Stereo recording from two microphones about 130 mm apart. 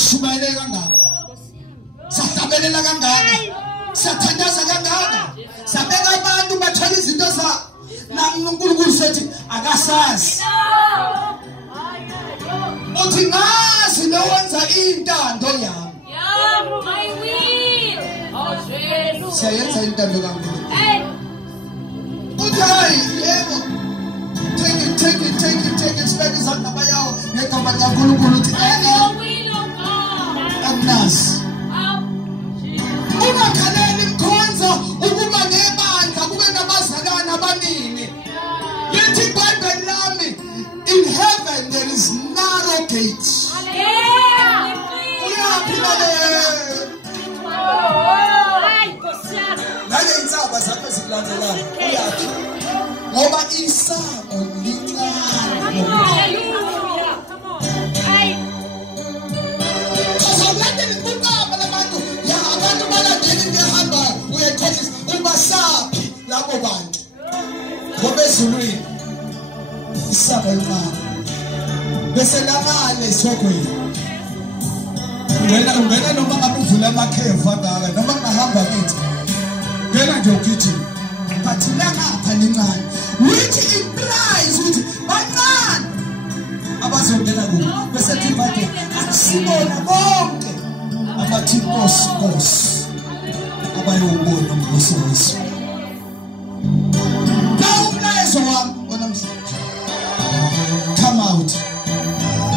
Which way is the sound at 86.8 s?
15° left (ahead or behind).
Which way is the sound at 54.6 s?
55° left (ahead or behind).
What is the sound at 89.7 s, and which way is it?
Speech, 25° left (ahead or behind).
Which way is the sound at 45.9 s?
25° left (ahead or behind).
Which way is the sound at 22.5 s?
30° left (ahead or behind).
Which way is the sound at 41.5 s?
25° left (ahead or behind).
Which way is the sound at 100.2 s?
40° left (ahead or behind).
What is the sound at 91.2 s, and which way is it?
Speech, 35° left (ahead or behind).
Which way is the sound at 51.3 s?
20° left (ahead or behind).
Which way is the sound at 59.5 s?
50° left (ahead or behind).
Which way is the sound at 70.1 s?
55° left (ahead or behind).